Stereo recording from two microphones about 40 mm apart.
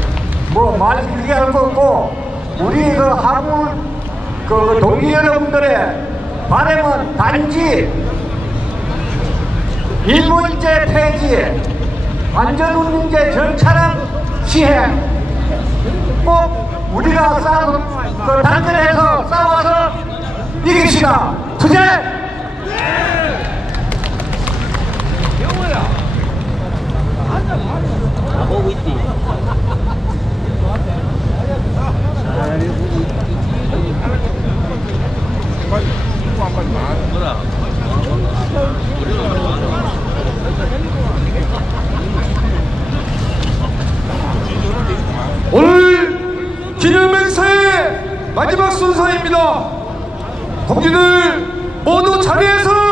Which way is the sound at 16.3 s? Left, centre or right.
Right.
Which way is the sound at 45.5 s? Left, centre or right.
Centre.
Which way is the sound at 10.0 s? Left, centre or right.
Right.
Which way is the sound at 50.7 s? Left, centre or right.
Right.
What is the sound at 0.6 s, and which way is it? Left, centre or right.
A man's voice, right.